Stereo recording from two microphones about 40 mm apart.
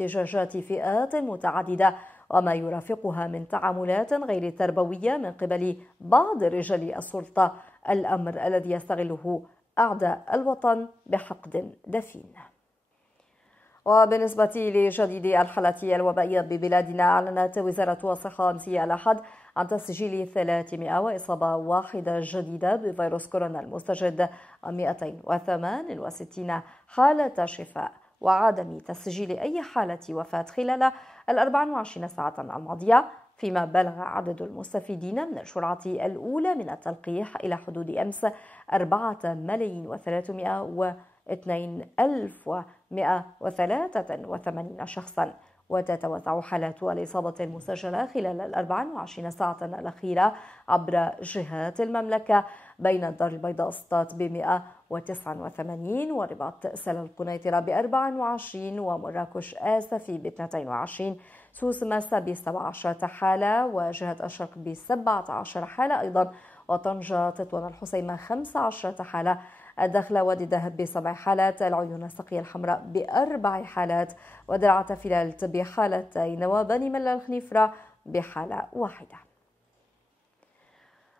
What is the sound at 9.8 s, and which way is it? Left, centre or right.
A woman's voice, left.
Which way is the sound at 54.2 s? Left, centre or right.
Left.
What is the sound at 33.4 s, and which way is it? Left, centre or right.
A woman's voice, centre.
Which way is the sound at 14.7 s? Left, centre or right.
Left.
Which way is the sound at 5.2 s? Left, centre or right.
Left.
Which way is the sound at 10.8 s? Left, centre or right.
Left.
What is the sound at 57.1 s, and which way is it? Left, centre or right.
A woman's voice, left.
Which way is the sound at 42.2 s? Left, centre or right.
Left.